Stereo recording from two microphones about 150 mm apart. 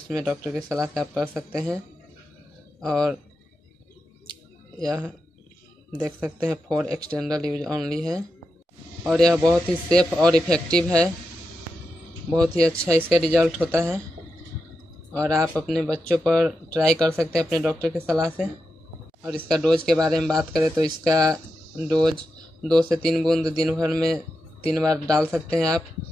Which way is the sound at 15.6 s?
5° left (ahead or behind).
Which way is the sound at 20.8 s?
25° right (ahead or behind).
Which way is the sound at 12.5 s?
5° left (ahead or behind).